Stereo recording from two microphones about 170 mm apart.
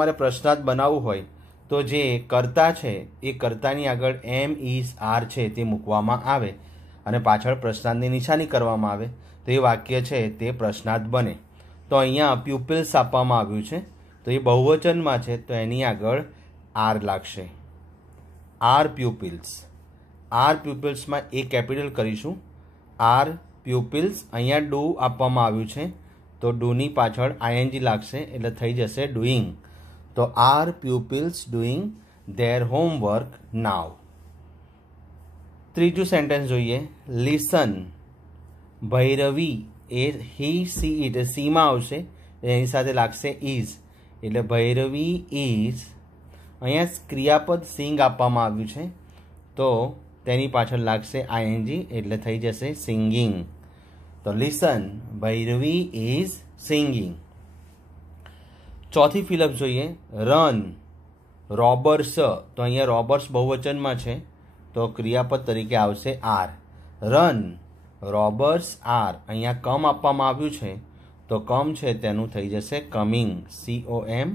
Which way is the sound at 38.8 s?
10° right (ahead or behind).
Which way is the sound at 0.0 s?
10° right (ahead or behind).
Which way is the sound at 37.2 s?
5° right (ahead or behind).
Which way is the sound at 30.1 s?
20° right (ahead or behind).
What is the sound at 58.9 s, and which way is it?
Speech, centre (ahead or behind).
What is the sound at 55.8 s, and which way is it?
Speech, 10° right (ahead or behind).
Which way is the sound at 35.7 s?
5° right (ahead or behind).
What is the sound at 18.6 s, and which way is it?
Speech, 10° right (ahead or behind).